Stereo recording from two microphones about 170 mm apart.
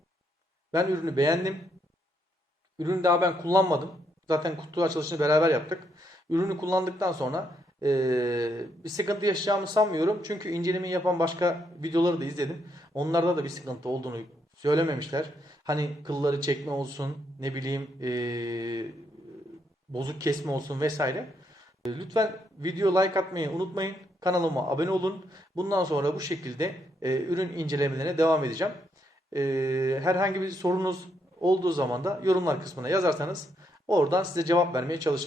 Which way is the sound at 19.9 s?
25° right (ahead or behind).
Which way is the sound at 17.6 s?
20° right (ahead or behind).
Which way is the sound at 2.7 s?
20° right (ahead or behind).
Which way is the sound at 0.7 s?
20° right (ahead or behind).